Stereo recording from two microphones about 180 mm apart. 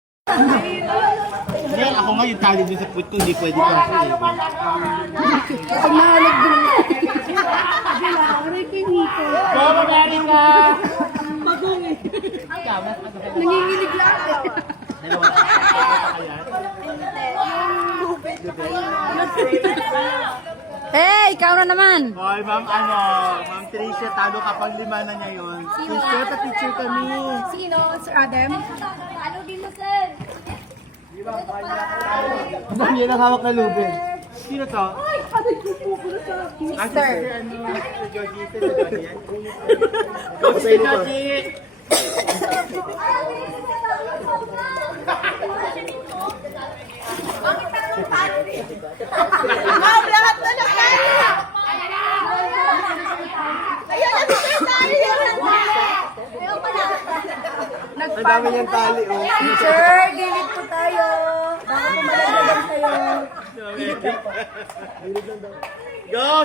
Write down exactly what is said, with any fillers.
Ngayon ako ngayon tali din sa puwit ko, hindi pwede pa ako eh. Pag nahalag din mo. Aray pinito. Oo, mag-ari ka. Bagong eh. Nanginginig lang ako. Hey, ikaw na naman. Hoy, ma'am, ano, ma'am Tricia, talo kapag lima na niya yun. Sister, pa-picture kami. Sino? Sir Adam? Ano din mo, sir? Ano yun ang hawak na lubin? Sino to? Ay, ano yung pupo na sa akin? Sister. Ano, si Georgie, si Georgie yan. Si Georgie. Ma'am, lahat na lang tayo! Ayan na sir, tayo! Ayaw pala! Ang dami niyang tali, oh. Sir, gilid po tayo. Baka pumalaglagan kayo. Gilid lang daw. Go!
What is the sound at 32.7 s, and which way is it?
A man's voice, 30° right (ahead or behind).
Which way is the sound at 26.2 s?
15° right (ahead or behind).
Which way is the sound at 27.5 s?
65° right (ahead or behind).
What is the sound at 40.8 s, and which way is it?
Speech, 5° right (ahead or behind).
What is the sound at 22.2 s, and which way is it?
A man's voice, 10° right (ahead or behind).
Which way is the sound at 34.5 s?
5° right (ahead or behind).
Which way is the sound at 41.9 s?
10° left (ahead or behind).